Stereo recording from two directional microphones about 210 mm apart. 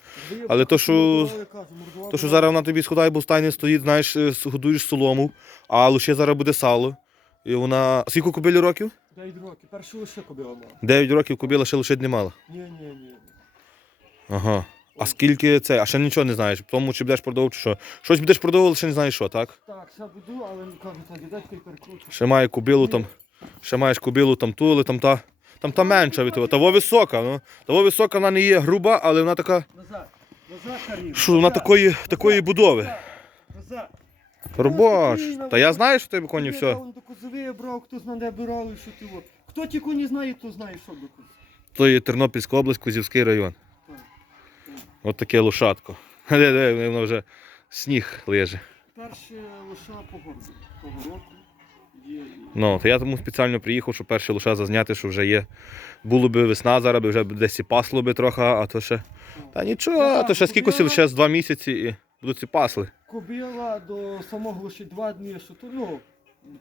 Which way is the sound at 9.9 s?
10° left (ahead or behind).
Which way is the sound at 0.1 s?
10° right (ahead or behind).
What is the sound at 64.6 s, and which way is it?
A man's voice, 25° left (ahead or behind).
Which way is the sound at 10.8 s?
15° right (ahead or behind).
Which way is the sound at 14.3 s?
10° right (ahead or behind).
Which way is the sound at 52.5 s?
10° right (ahead or behind).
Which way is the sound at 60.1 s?
5° left (ahead or behind).